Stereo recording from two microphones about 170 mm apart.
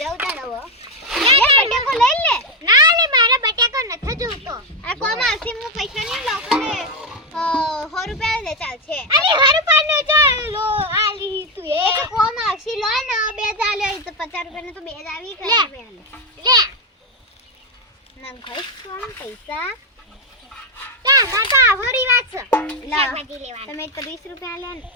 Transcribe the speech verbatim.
દેવદાડવો લે બટેકો લઈ લે ના લે મારા બટેકો નથી જોતો આ કોમા સિમ નું પૈસા નહીં લોકોને સો રૂપિયા દે ચાલશે અરે સો રૂપિયા નો ચાલો આલી તું એક કોમા સી લો ને બે ચાલે તો પચાસ રૂપિયા ને તો બે જ આવી કરે લે નમ ખઈસ કોમ પૈસા કા માતા હોરી વાત છે શાકભાજી લેવાનું તમે તો વીસ રૂપિયા લે ને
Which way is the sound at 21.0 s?
25° right (ahead or behind).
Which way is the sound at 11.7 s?
15° right (ahead or behind).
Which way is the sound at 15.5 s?
25° right (ahead or behind).